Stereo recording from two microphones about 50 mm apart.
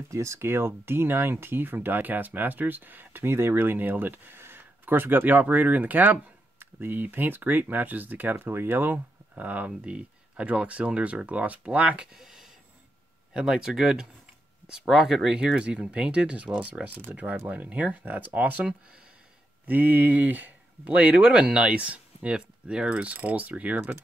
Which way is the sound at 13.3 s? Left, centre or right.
Centre.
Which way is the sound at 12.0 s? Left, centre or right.
Centre.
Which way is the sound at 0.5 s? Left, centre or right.
Right.